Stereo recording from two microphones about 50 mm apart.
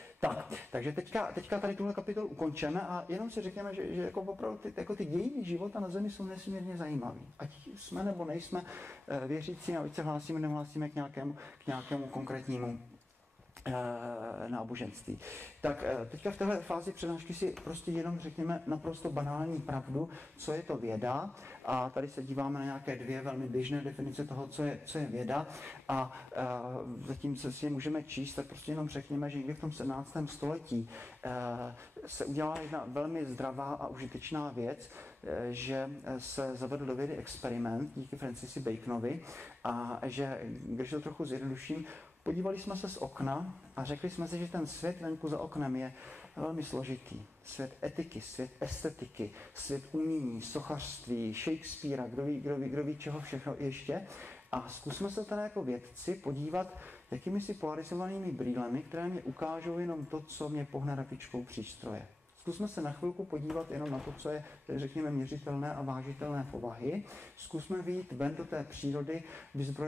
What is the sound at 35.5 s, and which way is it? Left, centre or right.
Speech, right.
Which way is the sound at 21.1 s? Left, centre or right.
Right.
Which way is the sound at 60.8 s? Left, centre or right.
Right.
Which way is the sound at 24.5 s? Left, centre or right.
Right.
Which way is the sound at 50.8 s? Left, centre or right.
Right.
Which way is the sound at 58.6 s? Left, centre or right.
Centre.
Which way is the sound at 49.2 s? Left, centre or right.
Right.